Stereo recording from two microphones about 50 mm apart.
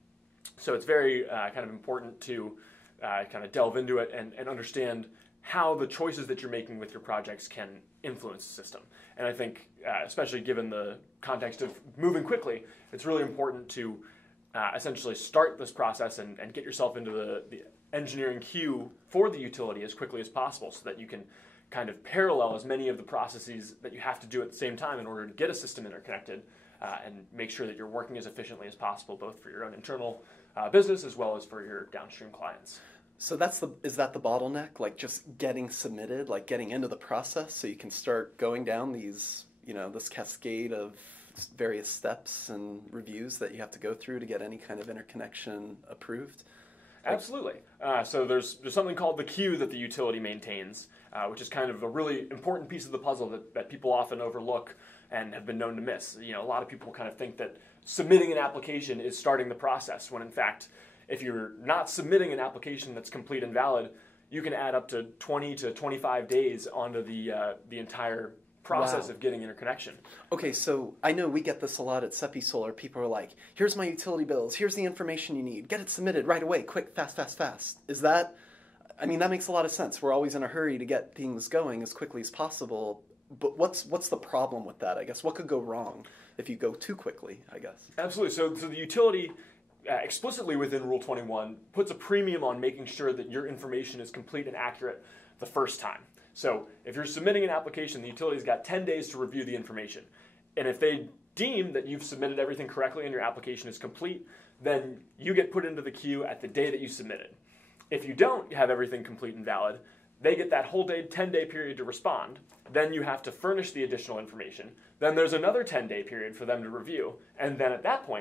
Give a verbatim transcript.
So it's very uh, kind of important to uh, kind of delve into it and, and understand how the choices that you're making with your projects can influence the system. And I think, uh, especially given the context of moving quickly, it's really important to uh, essentially start this process and, and get yourself into the, the engineering queue for the utility as quickly as possible so that you can kind of parallel as many of the processes that you have to do at the same time in order to get a system interconnected uh, and make sure that you're working as efficiently as possible, both for your own internal uh, business as well as for your downstream clients. So that's the, is that the bottleneck, like just getting submitted, like getting into the process so you can start going down these, you know, this cascade of various steps and reviews that you have to go through to get any kind of interconnection approved? Absolutely. Uh, so there's, there's something called the queue that the utility maintains, uh, which is kind of a really important piece of the puzzle that, that people often overlook and have been known to miss. You know, a lot of people kind of think that submitting an application is starting the process, when in fact, if you're not submitting an application that's complete and valid, you can add up to twenty to twenty-five days onto the, uh, the entire process wow. of getting interconnection. Okay, so I know we get this a lot at Cepi Solar. People are like, here's my utility bills, here's the information you need, get it submitted right away, quick, fast, fast, fast. Is that, I mean, that makes a lot of sense. We're always in a hurry to get things going as quickly as possible, but what's what's the problem with that, I guess? What could go wrong if you go too quickly, I guess? Absolutely. So, so the utility uh, explicitly within Rule twenty-one puts a premium on making sure that your information is complete and accurate the first time. So if you're submitting an application, the utility's got ten days to review the information. And if they deem that you've submitted everything correctly and your application is complete, then you get put into the queue at the day that you submitted. If you don't have everything complete and valid, they get that whole day, ten-day period to respond. Then you have to furnish the additional information. Then there's another ten-day period for them to review. And then at that point,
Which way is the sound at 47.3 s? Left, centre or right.
Left.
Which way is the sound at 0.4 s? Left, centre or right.
Left.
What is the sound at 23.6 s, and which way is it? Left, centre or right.
Speech, left.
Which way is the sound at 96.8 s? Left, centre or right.
Left.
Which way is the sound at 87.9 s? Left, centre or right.
Left.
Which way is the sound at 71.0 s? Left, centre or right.
Right.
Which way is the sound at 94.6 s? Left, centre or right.
Left.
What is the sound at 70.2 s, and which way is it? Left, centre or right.
Speech, right.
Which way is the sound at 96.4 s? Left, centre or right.
Left.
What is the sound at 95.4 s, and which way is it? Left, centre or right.
Speech, left.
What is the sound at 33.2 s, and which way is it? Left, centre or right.
Speech, right.